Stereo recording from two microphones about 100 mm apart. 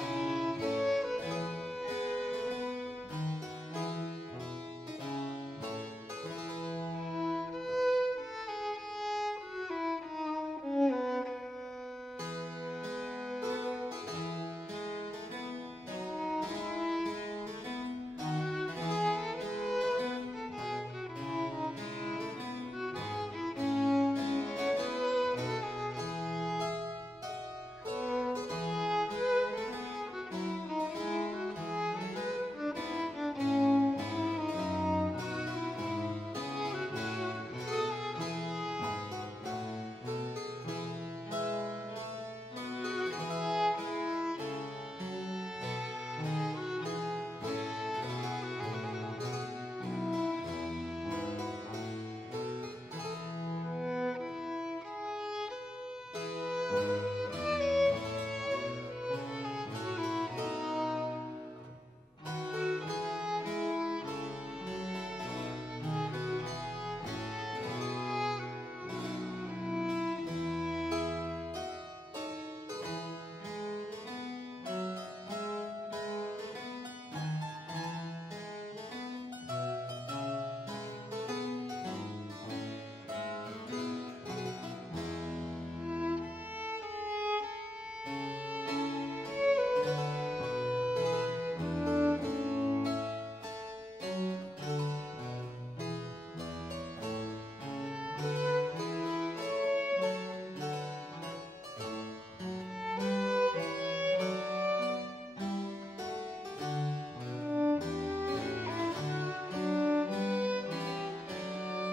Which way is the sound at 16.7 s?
5° left (ahead or behind).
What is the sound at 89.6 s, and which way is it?
Music, 10° right (ahead or behind).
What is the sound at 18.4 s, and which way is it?
Music, 5° left (ahead or behind).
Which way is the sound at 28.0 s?
10° right (ahead or behind).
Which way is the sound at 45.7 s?
10° right (ahead or behind).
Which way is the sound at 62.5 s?
10° right (ahead or behind).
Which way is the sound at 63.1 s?
5° right (ahead or behind).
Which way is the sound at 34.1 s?
Centre (ahead or behind).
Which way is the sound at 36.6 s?
5° right (ahead or behind).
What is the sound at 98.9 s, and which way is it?
Harpsichord, 20° right (ahead or behind).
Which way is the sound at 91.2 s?
30° right (ahead or behind).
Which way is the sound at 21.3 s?
10° right (ahead or behind).